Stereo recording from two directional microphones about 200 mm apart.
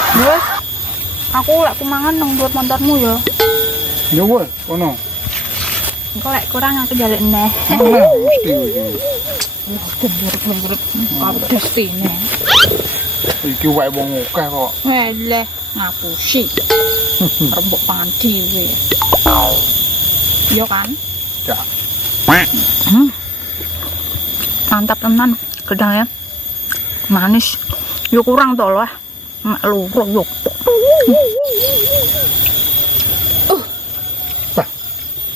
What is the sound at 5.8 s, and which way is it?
Speech, 5° right (ahead or behind).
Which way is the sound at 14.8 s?
25° right (ahead or behind).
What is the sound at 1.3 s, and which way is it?
Speech, 5° left (ahead or behind).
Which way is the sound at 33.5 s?
25° right (ahead or behind).